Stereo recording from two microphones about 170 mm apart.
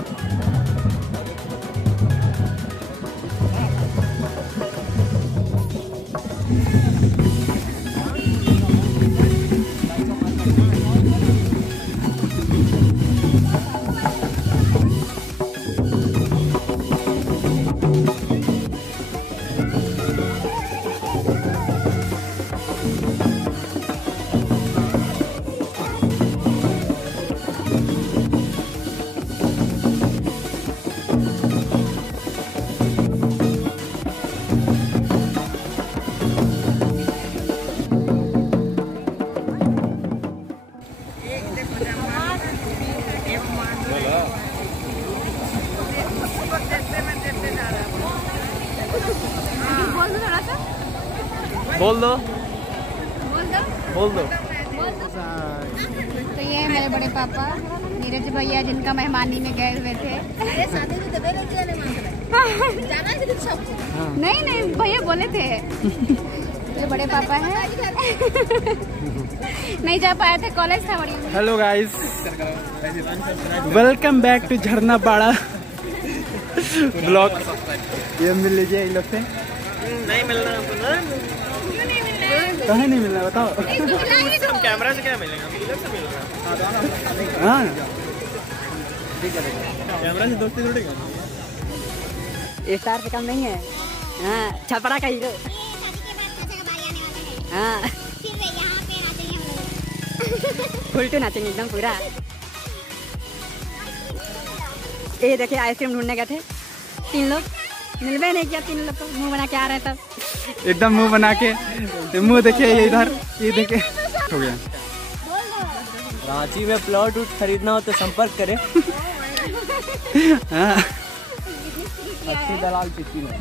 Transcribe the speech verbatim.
बोल दो बोल दो बोल दो तो ये मेरे बड़े पापा नीरज भैया जिनका मेहमानी में गए हुए थे। नहीं नहीं भैया बोले थे तो बड़े पापा हैं नहीं जा पाए थे, कॉलेज था बड़ी। Hello guys, welcome back to झरना पाड़ा ब्लॉग। ये मिल लीजिए इन लोग से। नहीं मिलना कहीं नहीं मिलना बताओ। कैमरा से क्या मिलेगा? हाँ कैमरा से दोस्ती जुड़ेगा। स्टार से कम नहीं है। हाँ छपरा का हीरो। हाँ फुल नाचेंगे एकदम पूरा। ये देखिए आइसक्रीम ढूंढने गए थे तीन लोग, मिलवे नहीं किया। तीन लोग को मुंह बना के आ रहे तब एकदम मुंह बना के। मुंह देखिए ये इधर, ये देखिए हो गया। रांची में प्लॉट उठ खरीदना हो तो संपर्क करें। हाँ अच्छी दलाल किसी ने।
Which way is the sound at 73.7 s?
5° left (ahead or behind).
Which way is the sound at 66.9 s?
15° right (ahead or behind).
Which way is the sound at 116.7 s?
20° left (ahead or behind).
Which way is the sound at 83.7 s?
60° left (ahead or behind).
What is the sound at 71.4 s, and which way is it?
Speech, 10° left (ahead or behind).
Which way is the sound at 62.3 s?
10° right (ahead or behind).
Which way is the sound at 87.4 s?
15° right (ahead or behind).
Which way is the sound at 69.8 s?
10° right (ahead or behind).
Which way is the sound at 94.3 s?
5° right (ahead or behind).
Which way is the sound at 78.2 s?
20° right (ahead or behind).